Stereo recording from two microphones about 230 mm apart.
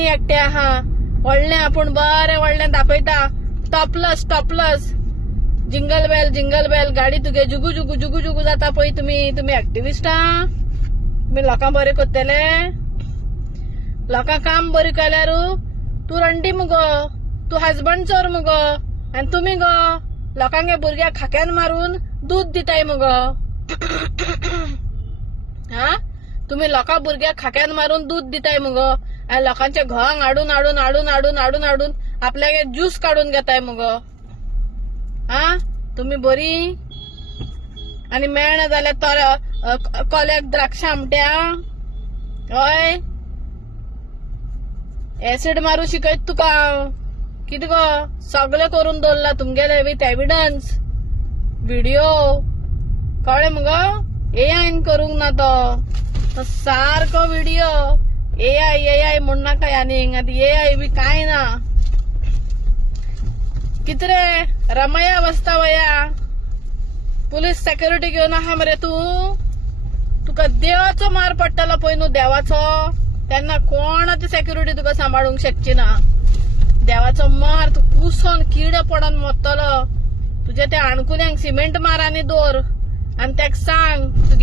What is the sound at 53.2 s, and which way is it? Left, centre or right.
Speech, centre.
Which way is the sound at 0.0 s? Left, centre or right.
Centre.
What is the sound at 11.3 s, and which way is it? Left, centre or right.
Speech, centre.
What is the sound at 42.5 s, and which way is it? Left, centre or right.
Speech, centre.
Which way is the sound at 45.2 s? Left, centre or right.
Centre.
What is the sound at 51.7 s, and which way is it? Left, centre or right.
Speech, centre.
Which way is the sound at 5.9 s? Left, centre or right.
Centre.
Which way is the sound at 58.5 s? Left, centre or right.
Centre.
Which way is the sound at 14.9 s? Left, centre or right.
Centre.